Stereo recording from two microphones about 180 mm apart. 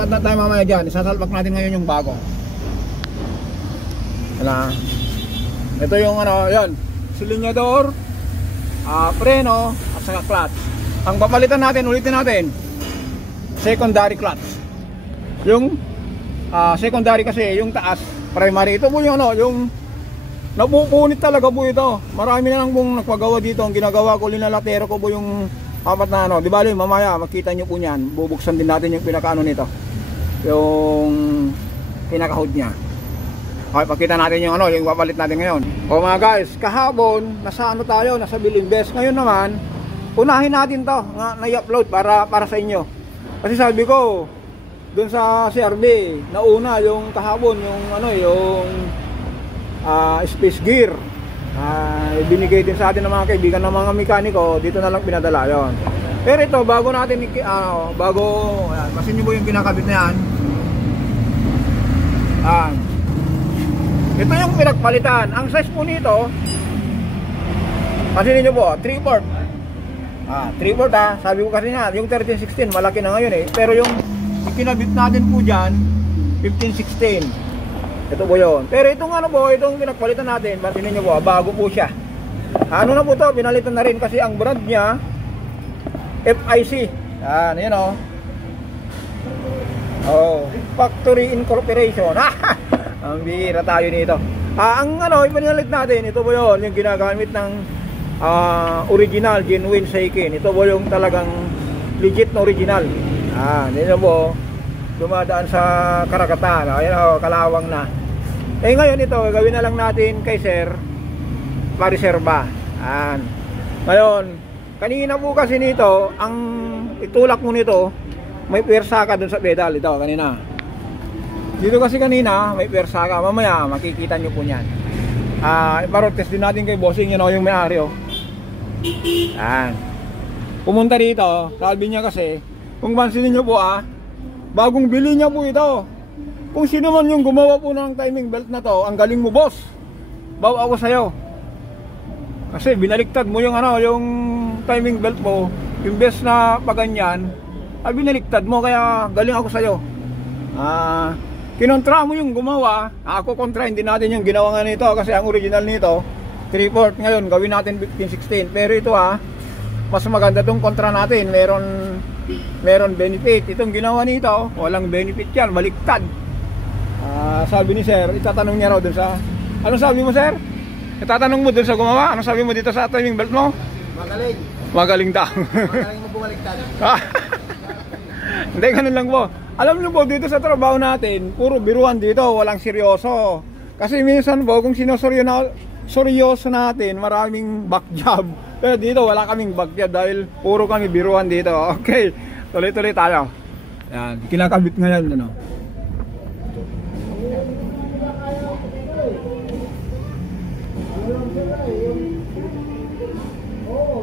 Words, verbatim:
At na tayo mamaya dyan, isasalpak natin ngayon yung bago. Wala. Ito yung ano, yan, silinyador, uh, preno, at saka clutch. Ang papalitan natin, ulitin natin, secondary clutch. Yung uh, secondary kasi, yung taas, primary. Ito po yung ano, yung napupunit talaga po ito. Marami na lang pong nagpagawa dito. Ang ginagawa ko, linalatero ko po yung apat na ano. Di ba rin, mamaya, makita nyo po yan. Bubuksan din natin yung pinakaano nito. Yung pinaka-hood nya. Okay, pakita natin yung ano, yung papalit natin ngayon. O mga guys, kahapon nasa ano tayo, nasa Bilimbes. Ngayon naman, unahin natin to nga na-upload para para sa inyo. Kasi sabi ko, dun sa C R B, nauna yung kahapon, yung ano, yung uh, space gear. Uh, binigay din sa atin ng mga kaibigan ng mga mekaniko, dito na lang pinadala yon. Pero ito, bago natin, uh, bago, ayan, masin nyo po yung kinakabit na yan. Ayan. Ito yung pinagpalitan. Ang size po nito, pansinin nyo po, three fourths. Ah, three fourths ha. Sabi ko kasi nga, yung thirteen sixteen, malaki na ngayon eh. Pero yung ikinabit natin po dyan, fifteen sixteen. Ito po yun. Pero itong ano po, itong pinagpalitan natin, pansinin nyo po, bago po siya. Ano na po to, pinalitan na rin kasi ang brand niya, F I C. Yan, yun o. Oh, Factory Incorporation. Ang bihira tayo nito. Ah, ang ano, ipinalit natin, ito po yun, yung ginagamit ng uh, original, genuine Seiken. Ito po yung talagang legit na original. Ah, yun po, dumadaan sa karagatan. Ayan o, kalawang na. Eh ngayon ito, gawin na lang natin kay Sir Pariserba. Yan. Ngayon, kanina po kasi nito, ang itulak mo nito, may pwersa ka dun sa pedal. Ito, kanina. Dito kasi kanina, may pwersa ka. Mamaya, makikita nyo po yan. Uh, iparotest din natin kay bossing, yun o, yung may-ari o. Yan. Pumunta dito, sabi niya kasi, kung pansinin nyo po ah, bagong bili niya po ito. Kung sino man yung gumawa po ng timing belt na to, ang galing mo boss. Bawa ako sa'yo. Kasi binaliktad mo yung ano, yung timing belt mo, imbes na paganyan, ay binaliktad mo, kaya galing ako sa'yo. Ah, kinontra mo yung gumawa, ako kontra, hindi natin yung ginawa nga nito, kasi ang original nito, three fourths, ngayon gawin natin fifteen sixteen. Pero ito ah, mas maganda tong kontra natin, meron meron benefit. Itong ginawa nito, walang benefit yan, baliktad. Ah, sabi ni sir, itatanong niya raw dun sa, ano sabi mo sir? Itatanong mo dun sa gumawa, ano sabi mo dito sa timing belt mo? Magaling. Magaling daw. Magaling mo bumaliktad. Hindi, ganun lang po. Alam niyo po, dito sa trabaho natin, puro biruan dito, walang seryoso. Kasi minsan po, kung sinosoryo na, seryoso natin, maraming back job. Pero dito, wala kaming back job dahil puro kami biruan dito. Okay, tuloy-tuloy tayo. Yan, kinakabit ngayon, ano.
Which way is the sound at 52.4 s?
10° left (ahead or behind).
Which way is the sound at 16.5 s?
Centre (ahead or behind).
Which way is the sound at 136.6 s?
25° left (ahead or behind).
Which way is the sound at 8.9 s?
10° left (ahead or behind).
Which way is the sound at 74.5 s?
5° left (ahead or behind).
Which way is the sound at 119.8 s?
25° left (ahead or behind).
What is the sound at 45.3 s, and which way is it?
Speech, 25° left (ahead or behind).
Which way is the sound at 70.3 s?
15° left (ahead or behind).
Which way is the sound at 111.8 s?
10° left (ahead or behind).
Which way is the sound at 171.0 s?
5° left (ahead or behind).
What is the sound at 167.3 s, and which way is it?
Speech, 35° left (ahead or behind).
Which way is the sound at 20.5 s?
20° left (ahead or behind).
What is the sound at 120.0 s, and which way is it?
A man's voice, 40° left (ahead or behind).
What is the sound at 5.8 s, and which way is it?
A man's voice, 15° left (ahead or behind).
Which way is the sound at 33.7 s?
10° left (ahead or behind).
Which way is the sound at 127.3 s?
10° left (ahead or behind).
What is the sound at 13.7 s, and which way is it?
Speech, centre (ahead or behind).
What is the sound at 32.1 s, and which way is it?
Speech, 15° left (ahead or behind).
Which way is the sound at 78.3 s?
10° left (ahead or behind).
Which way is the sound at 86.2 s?
10° left (ahead or behind).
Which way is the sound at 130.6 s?
30° left (ahead or behind).